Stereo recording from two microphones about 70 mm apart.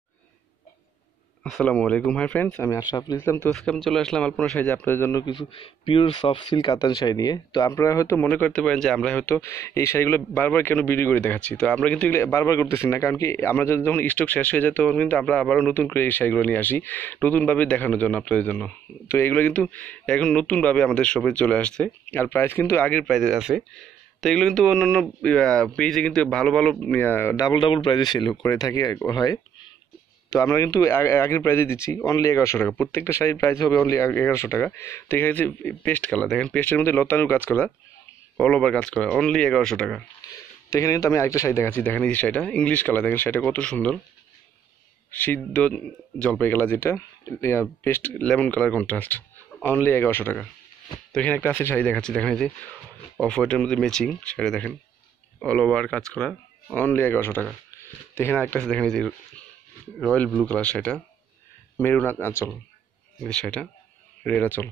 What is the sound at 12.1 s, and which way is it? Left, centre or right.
Speech, left.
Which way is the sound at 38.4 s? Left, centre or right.
Centre.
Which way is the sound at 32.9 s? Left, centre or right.
Left.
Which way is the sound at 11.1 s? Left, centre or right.
Left.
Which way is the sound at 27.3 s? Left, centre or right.
Left.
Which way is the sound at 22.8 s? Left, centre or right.
Left.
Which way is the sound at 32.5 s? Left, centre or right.
Left.